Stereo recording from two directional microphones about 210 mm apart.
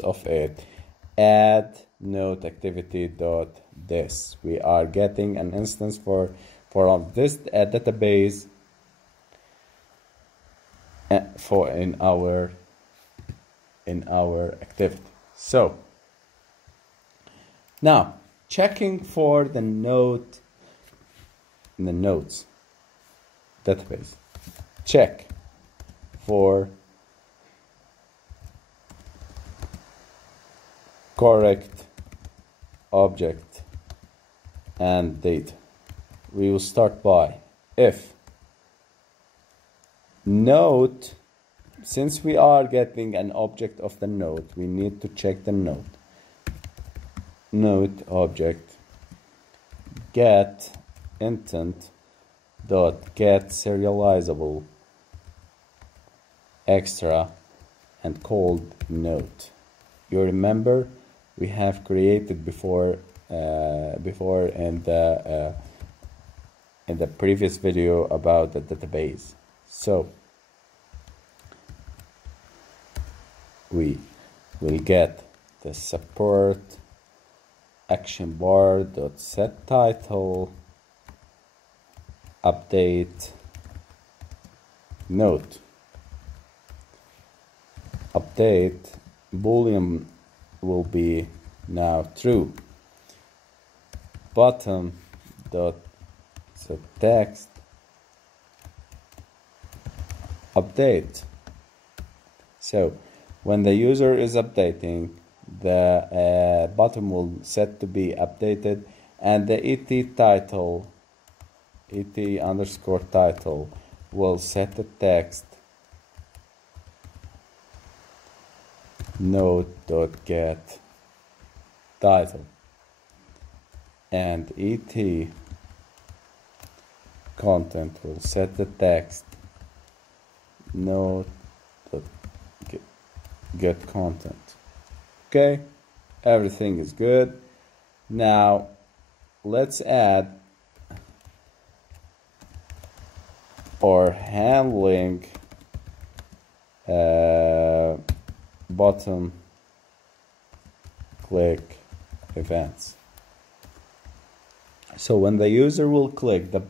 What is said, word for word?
of it. Add node activity dot this. We are getting an instance for for this uh, database uh, for in our in our activity. So now checking for the node in the nodes database. Check for correct object and data. We will start by if node, since we are getting an object of the node, we need to check the node. Node object get intent dot get serializable extra and called node. You remember we have created before uh, before in the uh, in the previous video about the database. So we will get the support action bar dot set title update node update boolean will be now true. Bottom dot set text update. So when the user is updating, the uh, bottom will set to be updated, and the et title et underscore title will set the text node dot get title, and et content will set the text node dot get, get content. Okay, everything is good. Now let's add or handling uh, bottom click events. So when the user will click the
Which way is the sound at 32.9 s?
25° right (ahead or behind).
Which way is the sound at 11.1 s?
30° right (ahead or behind).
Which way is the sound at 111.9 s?
30° right (ahead or behind).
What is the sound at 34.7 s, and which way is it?
A man's voice, 25° right (ahead or behind).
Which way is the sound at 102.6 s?
30° right (ahead or behind).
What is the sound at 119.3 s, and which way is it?
Speech, 30° right (ahead or behind).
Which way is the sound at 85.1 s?
25° right (ahead or behind).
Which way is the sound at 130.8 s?
30° right (ahead or behind).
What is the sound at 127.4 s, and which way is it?
Speech, 30° right (ahead or behind).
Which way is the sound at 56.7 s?
30° right (ahead or behind).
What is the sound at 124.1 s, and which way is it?
Speech, 30° right (ahead or behind).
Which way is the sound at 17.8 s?
30° right (ahead or behind).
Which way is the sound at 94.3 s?
25° right (ahead or behind).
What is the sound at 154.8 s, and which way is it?
Speech, 30° right (ahead or behind).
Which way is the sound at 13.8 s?
40° right (ahead or behind).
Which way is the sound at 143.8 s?
30° right (ahead or behind).